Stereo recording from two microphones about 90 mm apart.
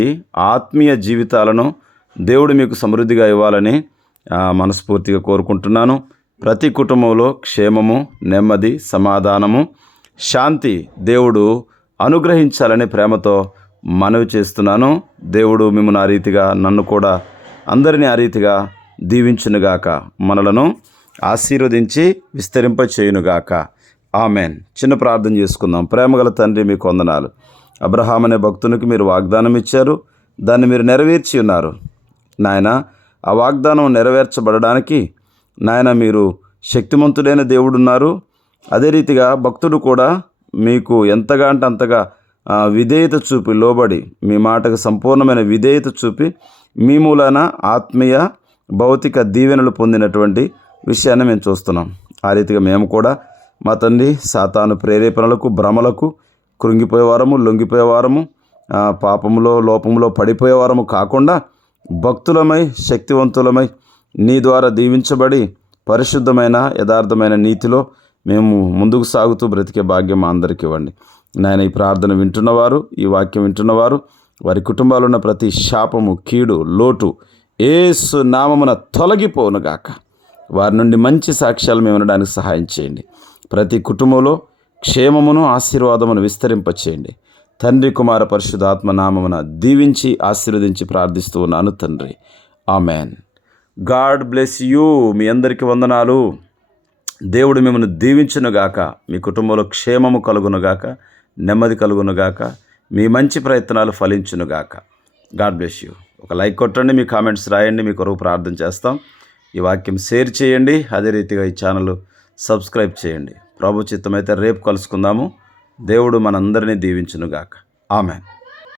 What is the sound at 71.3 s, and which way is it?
Speech, 60° left (ahead or behind).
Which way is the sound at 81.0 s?
65° left (ahead or behind).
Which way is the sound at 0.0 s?
20° left (ahead or behind).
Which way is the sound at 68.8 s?
50° left (ahead or behind).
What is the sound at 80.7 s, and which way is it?
Speech, 50° left (ahead or behind).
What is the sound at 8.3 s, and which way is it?
Speech, 15° left (ahead or behind).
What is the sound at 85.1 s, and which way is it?
Speech, 45° left (ahead or behind).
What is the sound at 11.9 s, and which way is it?
Speech, 20° left (ahead or behind).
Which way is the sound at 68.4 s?
30° left (ahead or behind).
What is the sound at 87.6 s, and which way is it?
Speech, 55° left (ahead or behind).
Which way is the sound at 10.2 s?
5° left (ahead or behind).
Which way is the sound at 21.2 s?
10° left (ahead or behind).